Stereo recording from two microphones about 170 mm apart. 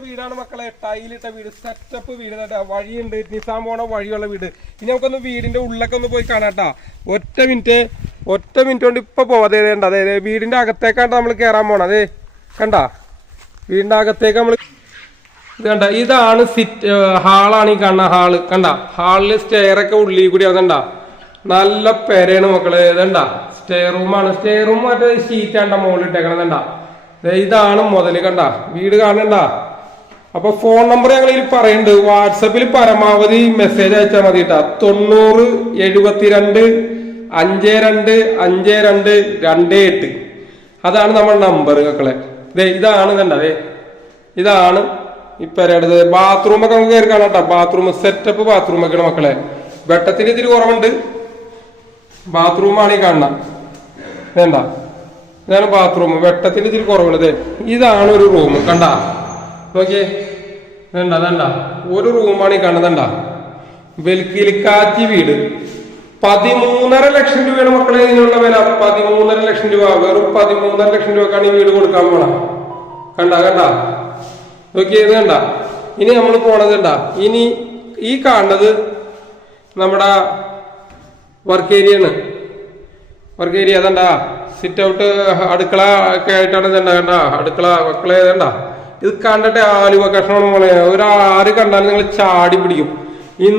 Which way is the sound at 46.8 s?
Centre (ahead or behind).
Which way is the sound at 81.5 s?
10° left (ahead or behind).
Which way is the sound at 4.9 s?
35° left (ahead or behind).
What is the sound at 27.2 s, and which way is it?
A man's voice, centre (ahead or behind).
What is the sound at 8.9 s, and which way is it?
A man's voice, 5° right (ahead or behind).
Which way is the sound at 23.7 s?
10° right (ahead or behind).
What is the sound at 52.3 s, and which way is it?
A man's voice, 10° left (ahead or behind).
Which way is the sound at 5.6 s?
50° left (ahead or behind).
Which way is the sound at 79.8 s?
Centre (ahead or behind).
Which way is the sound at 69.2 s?
Centre (ahead or behind).